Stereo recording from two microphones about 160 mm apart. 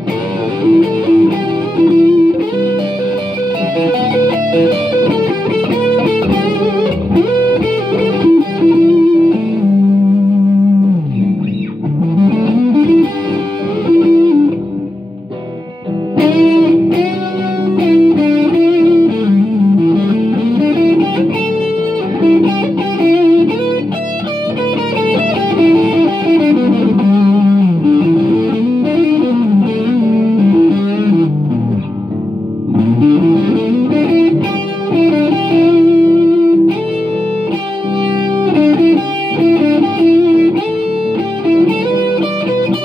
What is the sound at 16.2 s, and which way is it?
Music, 30° right (ahead or behind).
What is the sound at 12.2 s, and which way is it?
Music, 30° right (ahead or behind).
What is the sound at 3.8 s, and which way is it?
Music, 30° right (ahead or behind).